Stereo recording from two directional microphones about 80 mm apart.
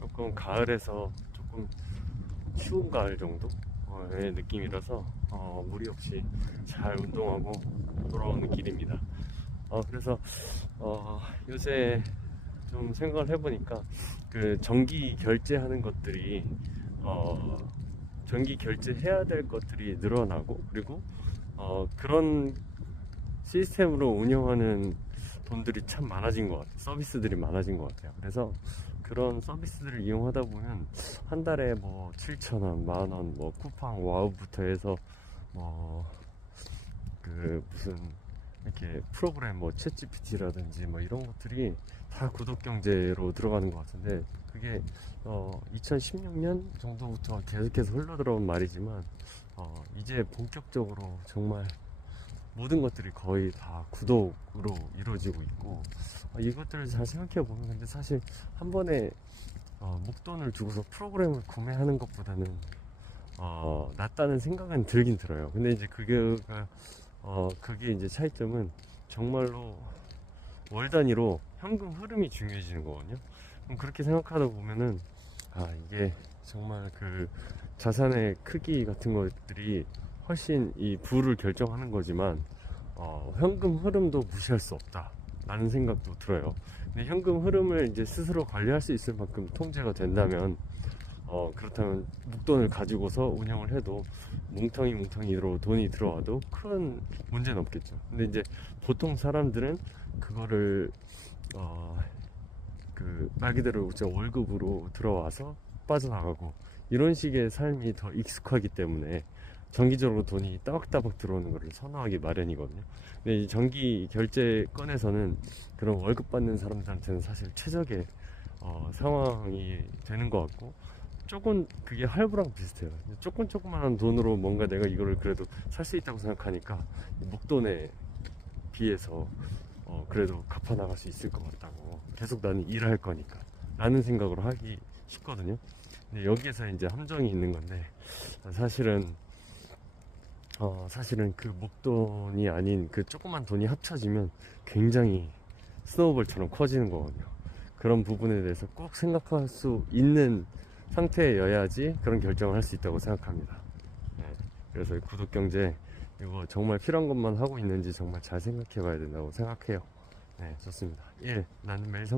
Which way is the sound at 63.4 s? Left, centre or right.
Right.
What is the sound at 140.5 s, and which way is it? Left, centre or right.
Speech, right.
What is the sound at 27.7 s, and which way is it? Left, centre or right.
Speech, right.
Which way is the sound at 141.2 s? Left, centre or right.
Right.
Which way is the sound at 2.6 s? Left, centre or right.
Right.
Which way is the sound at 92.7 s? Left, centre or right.
Right.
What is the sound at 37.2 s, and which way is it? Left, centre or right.
Speech, right.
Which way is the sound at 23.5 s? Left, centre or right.
Right.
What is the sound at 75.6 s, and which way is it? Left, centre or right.
Speech, right.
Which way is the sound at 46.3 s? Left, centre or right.
Right.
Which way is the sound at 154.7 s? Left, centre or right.
Right.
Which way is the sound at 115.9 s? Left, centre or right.
Right.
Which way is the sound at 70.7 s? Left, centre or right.
Right.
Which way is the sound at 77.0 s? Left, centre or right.
Right.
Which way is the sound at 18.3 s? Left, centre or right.
Right.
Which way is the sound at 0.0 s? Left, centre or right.
Right.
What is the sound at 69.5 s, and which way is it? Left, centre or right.
Squish, right.